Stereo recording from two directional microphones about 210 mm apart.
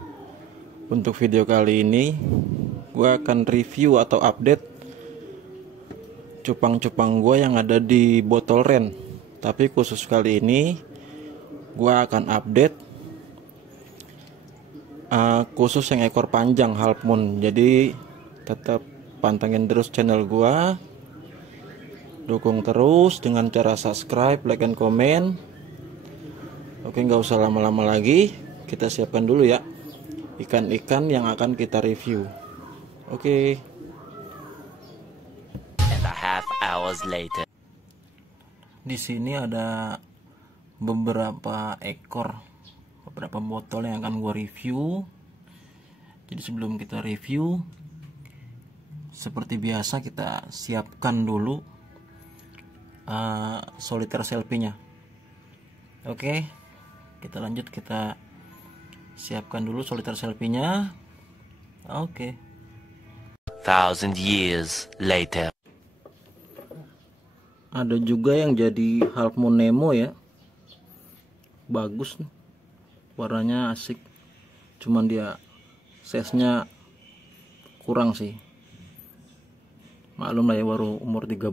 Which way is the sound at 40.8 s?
15° right (ahead or behind).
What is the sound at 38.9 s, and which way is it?
Speech, 10° right (ahead or behind).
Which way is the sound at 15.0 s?
35° right (ahead or behind).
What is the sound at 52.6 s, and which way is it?
Music, 5° right (ahead or behind).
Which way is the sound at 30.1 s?
35° right (ahead or behind).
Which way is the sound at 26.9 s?
35° right (ahead or behind).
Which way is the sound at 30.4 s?
35° right (ahead or behind).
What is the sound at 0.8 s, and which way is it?
Speech, 35° right (ahead or behind).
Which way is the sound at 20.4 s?
30° right (ahead or behind).